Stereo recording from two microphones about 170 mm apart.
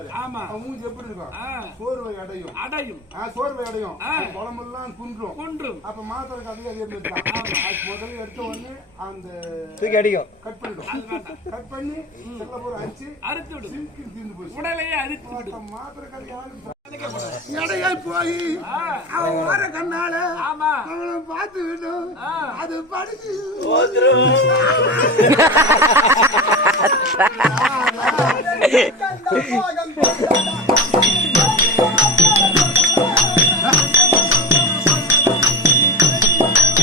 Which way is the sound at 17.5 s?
Centre (ahead or behind).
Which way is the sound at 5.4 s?
20° right (ahead or behind).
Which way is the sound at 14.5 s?
15° right (ahead or behind).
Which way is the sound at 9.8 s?
50° left (ahead or behind).